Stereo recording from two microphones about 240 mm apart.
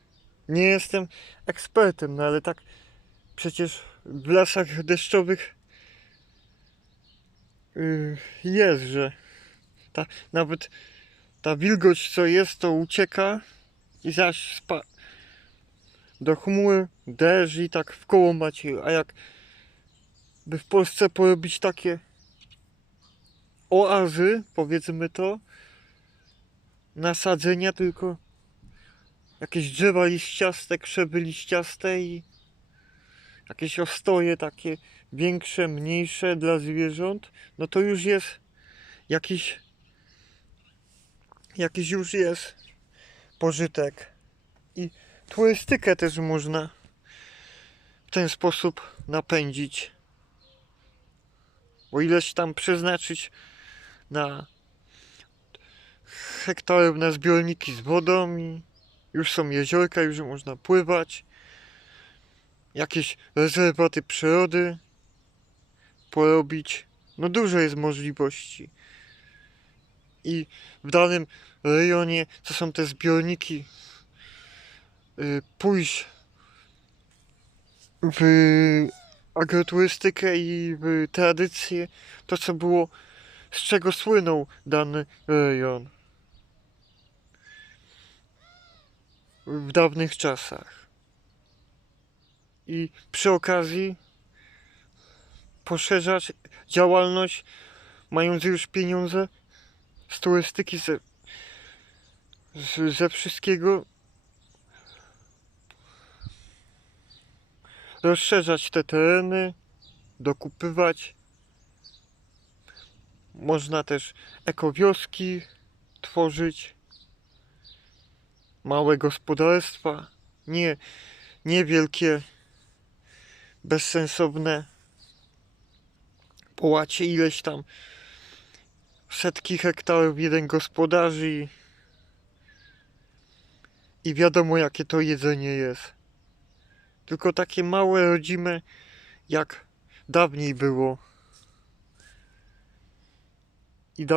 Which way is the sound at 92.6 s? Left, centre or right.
Centre.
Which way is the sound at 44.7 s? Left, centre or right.
Centre.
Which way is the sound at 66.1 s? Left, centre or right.
Centre.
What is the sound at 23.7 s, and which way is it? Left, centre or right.
Speech, centre.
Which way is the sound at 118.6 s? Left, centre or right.
Centre.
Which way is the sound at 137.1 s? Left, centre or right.
Centre.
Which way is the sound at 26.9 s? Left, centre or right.
Centre.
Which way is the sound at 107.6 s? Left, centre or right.
Centre.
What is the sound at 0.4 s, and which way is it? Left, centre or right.
A man's voice, centre.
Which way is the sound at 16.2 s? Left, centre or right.
Centre.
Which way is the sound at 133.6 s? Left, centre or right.
Centre.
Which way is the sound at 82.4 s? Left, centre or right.
Centre.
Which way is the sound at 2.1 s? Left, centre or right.
Centre.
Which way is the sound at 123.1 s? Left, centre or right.
Centre.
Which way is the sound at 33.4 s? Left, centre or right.
Centre.